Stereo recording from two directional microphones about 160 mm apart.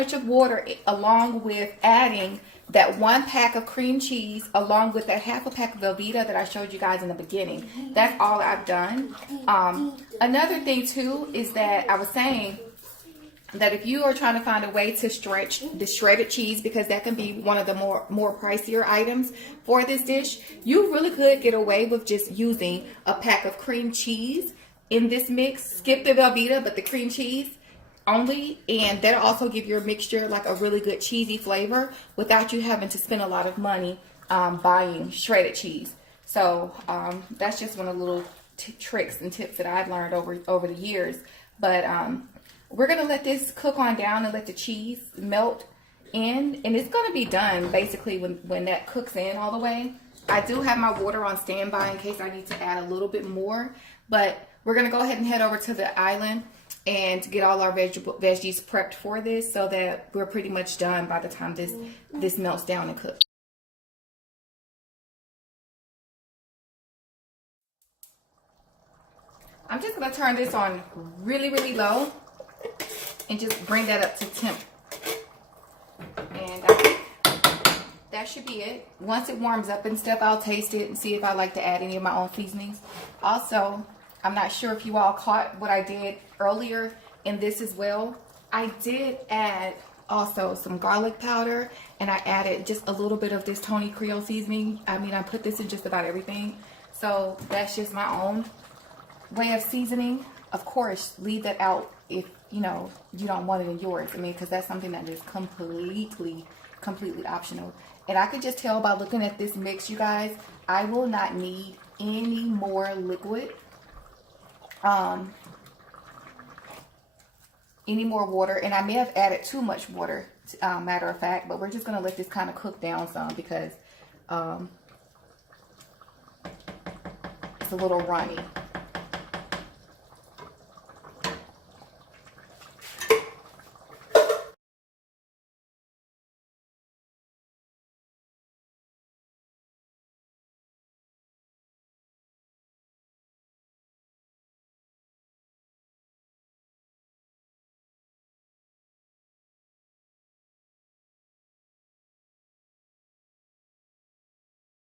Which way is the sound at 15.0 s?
35° left (ahead or behind).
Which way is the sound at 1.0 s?
40° left (ahead or behind).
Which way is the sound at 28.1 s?
40° left (ahead or behind).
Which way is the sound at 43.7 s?
30° left (ahead or behind).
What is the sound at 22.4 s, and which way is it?
A woman's voice, 50° left (ahead or behind).